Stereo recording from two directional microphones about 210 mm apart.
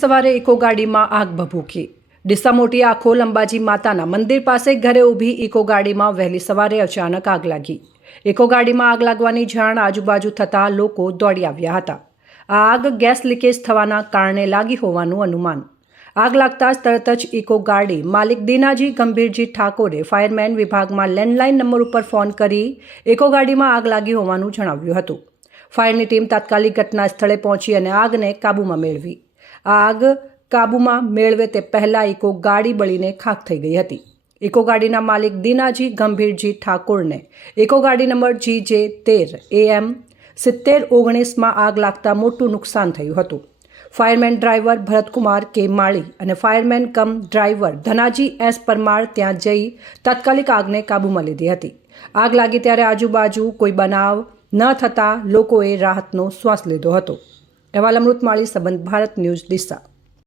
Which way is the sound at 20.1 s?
10° right (ahead or behind).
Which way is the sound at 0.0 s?
Centre (ahead or behind).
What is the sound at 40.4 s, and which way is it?
Speech, 15° right (ahead or behind).